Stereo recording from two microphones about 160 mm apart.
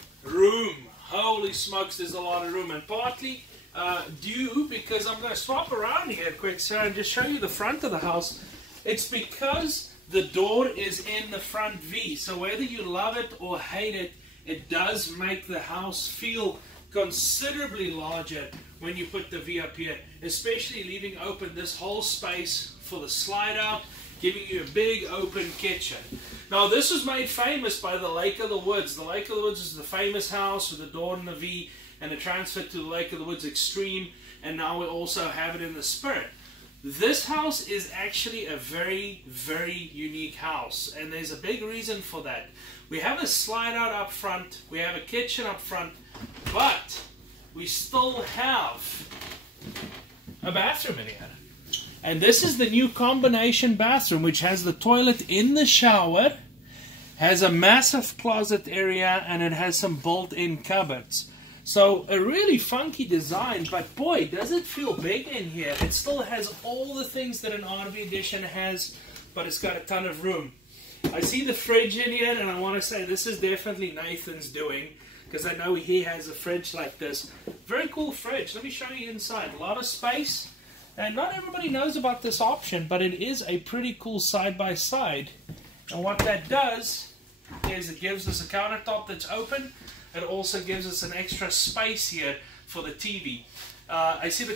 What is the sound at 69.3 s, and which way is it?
Speech, 55° left (ahead or behind).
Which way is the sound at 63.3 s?
20° left (ahead or behind).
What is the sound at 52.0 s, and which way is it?
Speech, 50° left (ahead or behind).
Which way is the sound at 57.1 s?
25° left (ahead or behind).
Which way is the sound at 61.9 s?
55° left (ahead or behind).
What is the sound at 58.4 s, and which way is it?
Speech, 5° left (ahead or behind).